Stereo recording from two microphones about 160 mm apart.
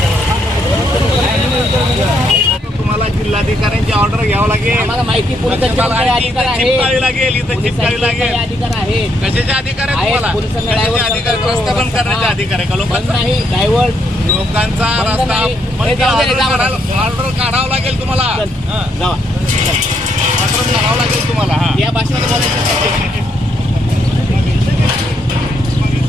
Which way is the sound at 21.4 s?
Centre (ahead or behind).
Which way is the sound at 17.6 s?
40° right (ahead or behind).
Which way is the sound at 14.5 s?
10° right (ahead or behind).